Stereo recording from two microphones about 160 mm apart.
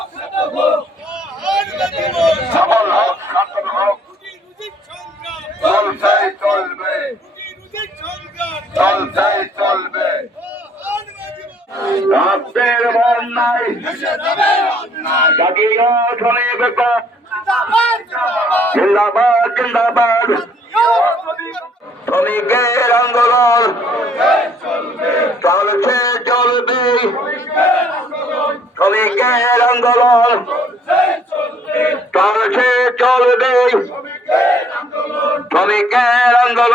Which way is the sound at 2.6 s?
15° right (ahead or behind).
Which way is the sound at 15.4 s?
20° right (ahead or behind).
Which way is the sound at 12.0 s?
Centre (ahead or behind).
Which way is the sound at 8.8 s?
10° right (ahead or behind).